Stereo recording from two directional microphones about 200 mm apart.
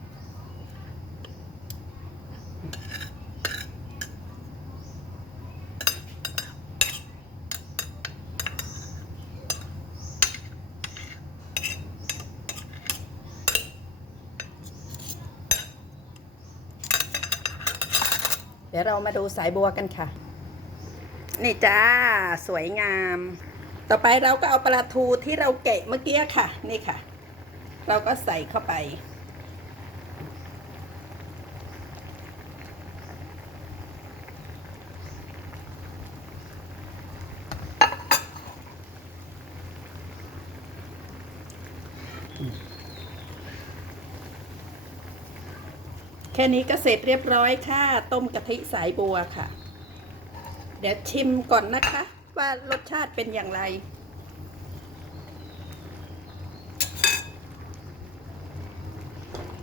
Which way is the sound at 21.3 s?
15° right (ahead or behind).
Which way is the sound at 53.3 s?
45° right (ahead or behind).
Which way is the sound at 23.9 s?
25° right (ahead or behind).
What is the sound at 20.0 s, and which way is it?
Speech, 20° left (ahead or behind).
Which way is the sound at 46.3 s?
35° right (ahead or behind).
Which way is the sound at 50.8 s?
30° right (ahead or behind).